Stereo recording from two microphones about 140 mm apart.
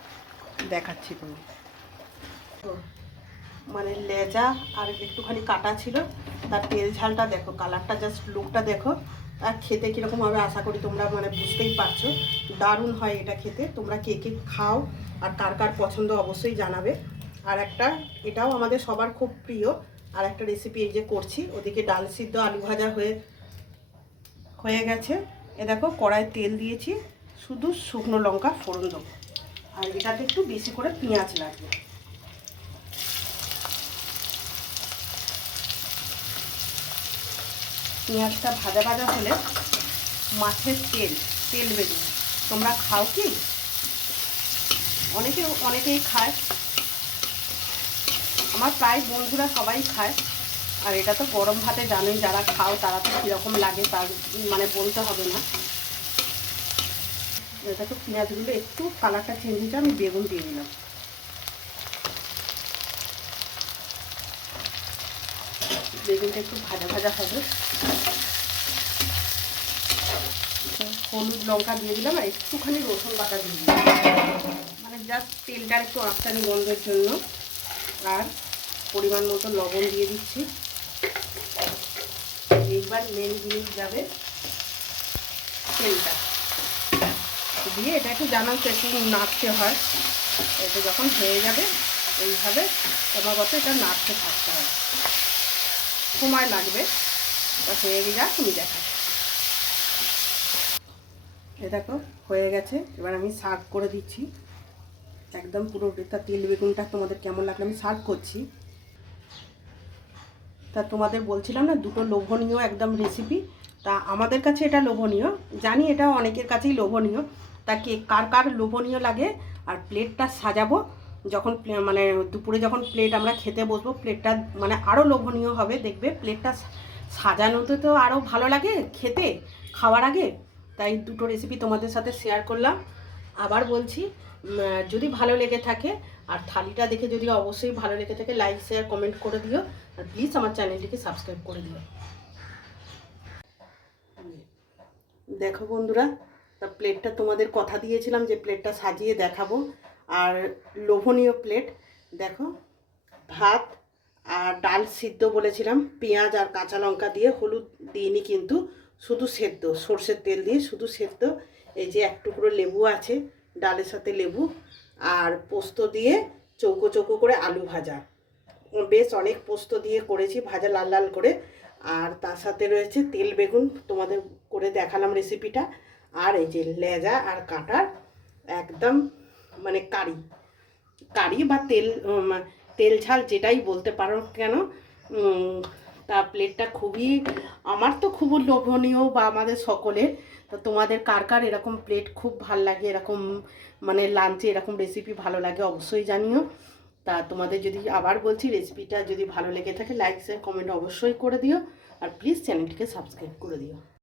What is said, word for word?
দেখাচ্ছি তুমি। মানে লেজা আর একটুখানি কাটা ছিল, তার তেল ঝালটা দেখো, কালারটা জাস্ট লুকটা দেখো, আর খেতে কীরকম হবে আশা করি তোমরা মানে বুঝতেই পারছো। দারুণ হয় এটা খেতে। তোমরা কে কে খাও আর কার কার পছন্দ অবশ্যই জানাবে। আর একটা এটাও আমাদের সবার খুব প্রিয় আর একটা রেসিপি এই যে করছি। ওদিকে ডাল সিদ্ধ আলু ভাজা হয়ে হয়ে গেছে। এ দেখো কড়াই তেল দিয়েছি, শুধু শুকনো লঙ্কা ফোড়ন দেবো, আর এটাতে একটু বেশি করে পেঁয়াজ লাগবে। পেঁয়াজটা ভাজা ভাজা হলে মাছের তেল তেল বেরিয়ে। তোমরা খাও কি? অনেকে অনেকেই খায়, আমার প্রায় বন্ধুরা সবাই খায়। আর এটা তো গরম ভাতে জানোই, যারা খাও তারা তো কীরকম লাগে তার মানে বলতে হবে না। এটা তো পেঁয়াজগুলো একটু কালারটা চেঞ্জ হয়েছে, আমি বেগুন দিয়ে দিলাম। বেগুনটা একটু ভাজা ভাজা হবে। হলুদ লঙ্কা দিয়ে দিলাম আর একটুখানি রসুন বাটা দিয়ে দিলাম, মানে জাস্ট তেলটার একটু আঁচটানি গন্ধের জন্য। আর পরিমাণ মতো লবণ দিয়ে দিচ্ছি। এইবার মেন জিনিস যাবে তেলটা দিয়ে, এটা একটু জানাও তো একটু নাড়তে হয়। এটা যখন হয়ে যাবে এইভাবে ক্রমাগত এটা নাড়তে থাকতে হয়, সময় লাগবে। তা হয়ে যা তুমি দেখা। এ দেখো হয়ে গেছে, এবার আমি সার্ভ করে দিচ্ছি। একদম পুরো তা তেল বেগুনটা তোমাদের কেমন লাগলো আমি সার্ভ করছি। তা তোমাদের বলছিলাম না দুটো লোভনীয় একদম রেসিপি। তা আমাদের কাছে এটা লোভনীয়, জানি এটা অনেকের কাছেই লোভনীয়। তা কে কার কার লোভনীয় লাগে। আর প্লেটটা সাজাবো যখন মানে দুপুরে যখন প্লেট আমরা খেতে বসবো, প্লেটটা মানে আরও লোভনীয় হবে দেখবে। প্লেটটা সাজানোতে তো আরও ভালো লাগে খেতে খাওয়ার আগে। তাই দুটো রেসিপি তোমাদের সাথে শেয়ার করলাম। আবার বলছি, যদি ভালো লেগে থাকে আর থালিটা দেখে যদি অবশ্যই ভালো লেগে থাকে লাইক শেয়ার কমেন্ট করে দিও। আর প্লিজ আমার চ্যানেলটিকে সাবস্ক্রাইব করে দিও। দেখো বন্ধুরা, তা প্লেটটা তোমাদের কথা দিয়েছিলাম যে প্লেটটা সাজিয়ে দেখাবো। আর লোভনীয় প্লেট দেখো, ভাত আর ডাল সিদ্ধ বলেছিলাম, পেঁয়াজ আর কাঁচা লঙ্কা দিয়ে, হলুদ দিইনি কিন্তু, শুধু সেদ্ধ সর্ষের তেল দিয়ে শুধু সেদ্ধ। এই যে এক টুকরো লেবু আছে, ডালের সাথে লেবু, আর পোস্ত দিয়ে চৌকো চৌকো করে আলু ভাজা। বেশ অনেক পোস্ত দিয়ে করেছি, ভাজা লাল লাল করে। আর তার সাথে রয়েছে তেল বেগুন, তোমাদের করে দেখালাম রেসিপিটা। আর এই যে লেজা আর কাঁটার একদম মানে কারি কারি বা তেল তেল ঝাল যেটাই বলতে পারো কেন। তা প্লেটটা খুবই, আমার তো খুব লোভনীয় বা আমাদের সকলের। তো তোমাদের কার কার এরকম প্লেট খুব ভাল লাগে, এরকম মানে লাঞ্চে এরকম রেসিপি ভালো লাগে অবশ্যই জানিও। তা তোমাদের যদি আবার বলছি রেসিপিটা যদি ভালো লেগে থাকে লাইক শেয়ার কমেন্ট অবশ্যই করে দিও। আর প্লিজ চ্যানেলটিকে সাবস্ক্রাইব করে দিও।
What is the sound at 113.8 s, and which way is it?
Speech, 15° right (ahead or behind).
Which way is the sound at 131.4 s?
20° right (ahead or behind).